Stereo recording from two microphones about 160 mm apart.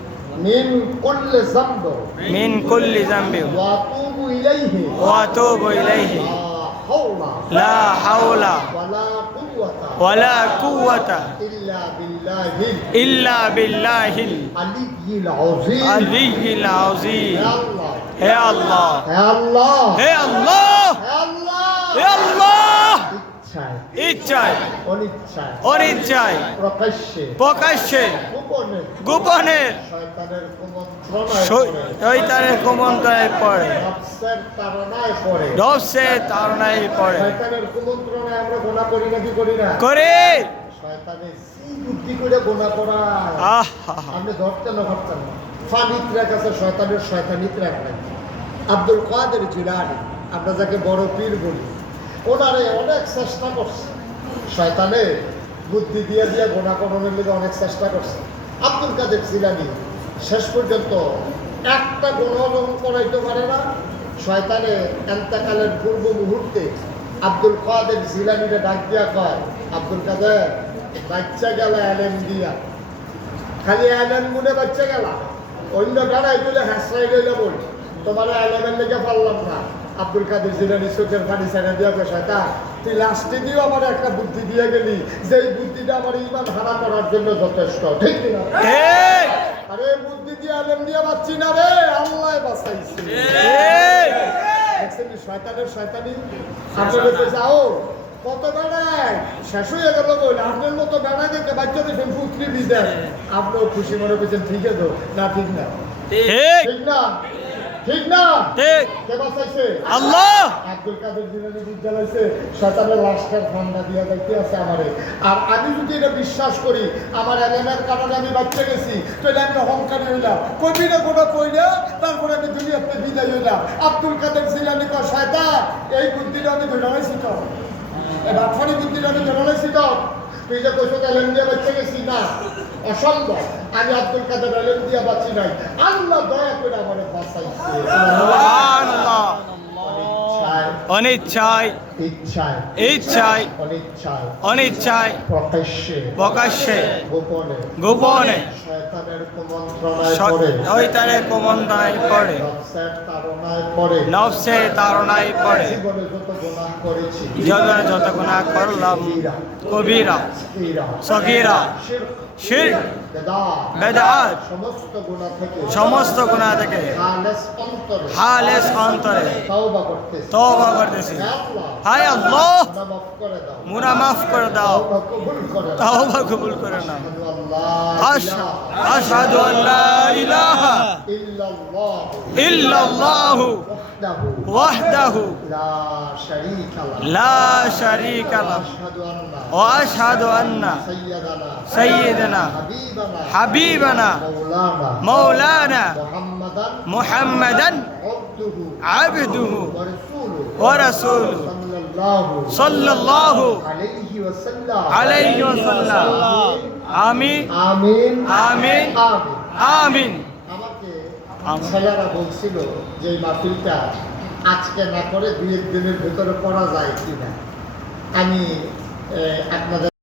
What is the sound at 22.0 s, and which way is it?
Crowd, centre (ahead or behind).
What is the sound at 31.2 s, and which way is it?
A man's voice, centre (ahead or behind).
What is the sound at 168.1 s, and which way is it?
A man's voice, centre (ahead or behind).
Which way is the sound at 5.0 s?
Centre (ahead or behind).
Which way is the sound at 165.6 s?
Centre (ahead or behind).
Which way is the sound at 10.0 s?
Centre (ahead or behind).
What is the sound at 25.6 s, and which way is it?
A man's voice, centre (ahead or behind).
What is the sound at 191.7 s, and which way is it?
A man's voice, 5° right (ahead or behind).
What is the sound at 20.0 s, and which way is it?
A man's voice, centre (ahead or behind).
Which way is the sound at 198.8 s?
5° right (ahead or behind).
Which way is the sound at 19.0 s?
30° right (ahead or behind).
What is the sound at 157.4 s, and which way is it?
A man's voice, centre (ahead or behind).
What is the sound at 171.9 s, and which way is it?
A man's voice, centre (ahead or behind).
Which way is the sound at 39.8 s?
Centre (ahead or behind).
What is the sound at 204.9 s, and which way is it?
A man's voice, 5° right (ahead or behind).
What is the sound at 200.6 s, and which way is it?
A man's voice, 5° right (ahead or behind).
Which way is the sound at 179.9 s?
45° right (ahead or behind).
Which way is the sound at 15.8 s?
Centre (ahead or behind).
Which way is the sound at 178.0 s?
Centre (ahead or behind).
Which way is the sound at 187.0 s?
Centre (ahead or behind).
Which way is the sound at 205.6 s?
15° right (ahead or behind).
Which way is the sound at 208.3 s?
5° right (ahead or behind).